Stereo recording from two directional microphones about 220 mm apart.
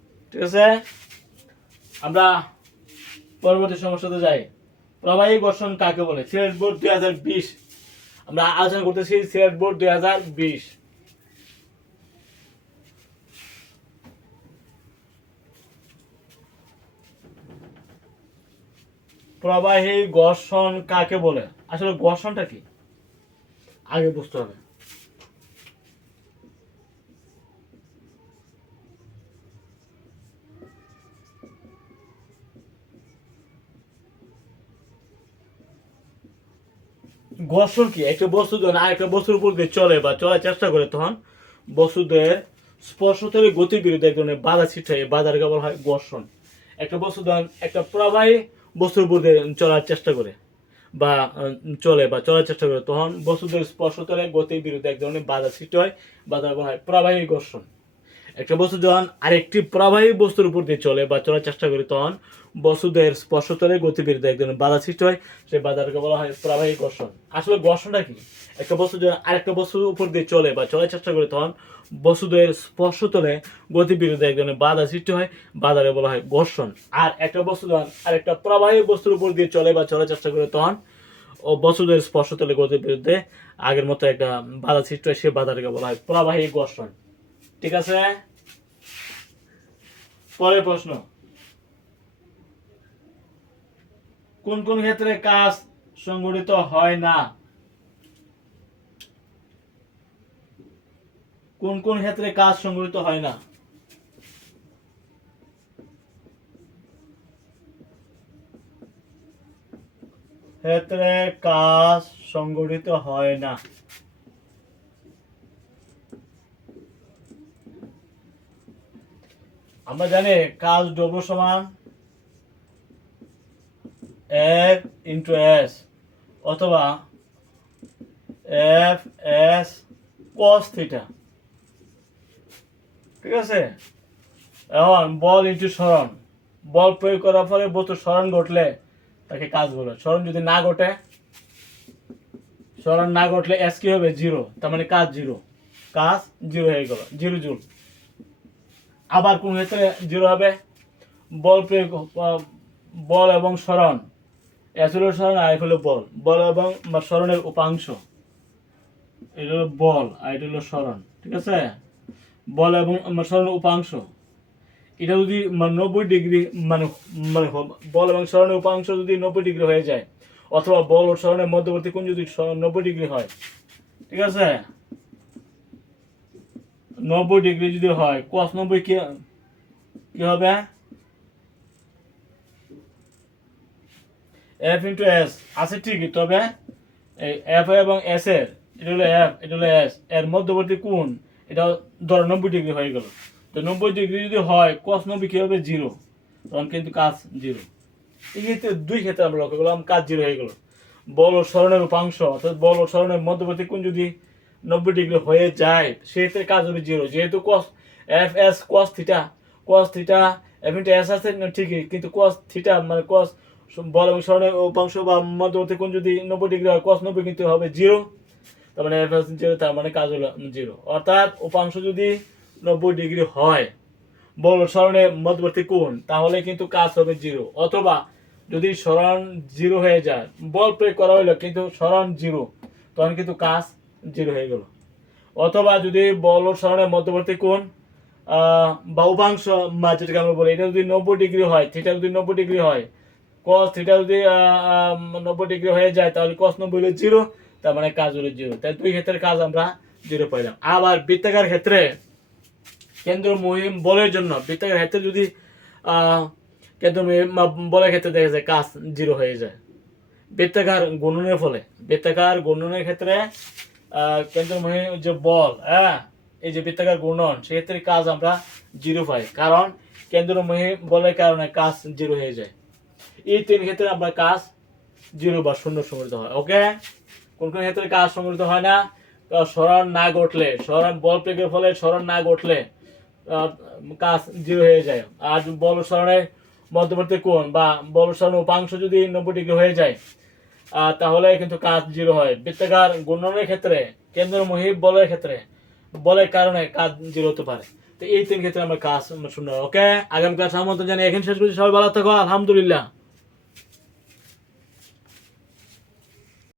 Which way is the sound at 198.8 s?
15° left (ahead or behind).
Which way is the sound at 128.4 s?
10° left (ahead or behind).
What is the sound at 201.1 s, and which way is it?
Speech, 10° left (ahead or behind).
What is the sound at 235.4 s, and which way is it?
Speech, 10° left (ahead or behind).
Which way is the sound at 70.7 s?
10° left (ahead or behind).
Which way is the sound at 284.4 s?
10° left (ahead or behind).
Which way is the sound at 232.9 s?
10° left (ahead or behind).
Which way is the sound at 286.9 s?
10° left (ahead or behind).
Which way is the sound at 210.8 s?
10° left (ahead or behind).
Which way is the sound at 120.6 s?
15° left (ahead or behind).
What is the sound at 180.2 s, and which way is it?
A man's voice, 10° left (ahead or behind).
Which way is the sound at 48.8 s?
15° left (ahead or behind).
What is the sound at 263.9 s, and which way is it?
Speech, 10° left (ahead or behind).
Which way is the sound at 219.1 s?
10° left (ahead or behind).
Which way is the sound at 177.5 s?
5° left (ahead or behind).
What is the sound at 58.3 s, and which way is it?
Speech, 15° left (ahead or behind).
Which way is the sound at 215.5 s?
5° left (ahead or behind).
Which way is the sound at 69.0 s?
15° left (ahead or behind).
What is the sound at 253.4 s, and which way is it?
Speech, 5° left (ahead or behind).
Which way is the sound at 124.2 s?
15° left (ahead or behind).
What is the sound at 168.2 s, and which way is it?
A man's voice, 5° left (ahead or behind).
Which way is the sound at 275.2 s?
15° left (ahead or behind).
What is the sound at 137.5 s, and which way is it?
Speech, 15° left (ahead or behind).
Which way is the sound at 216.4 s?
10° left (ahead or behind).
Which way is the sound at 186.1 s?
5° left (ahead or behind).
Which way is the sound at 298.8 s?
10° left (ahead or behind).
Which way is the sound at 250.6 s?
10° left (ahead or behind).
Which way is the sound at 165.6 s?
Centre (ahead or behind).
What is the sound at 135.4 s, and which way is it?
Speech, 10° left (ahead or behind).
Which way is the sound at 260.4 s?
10° left (ahead or behind).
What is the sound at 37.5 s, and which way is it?
Speech, 10° left (ahead or behind).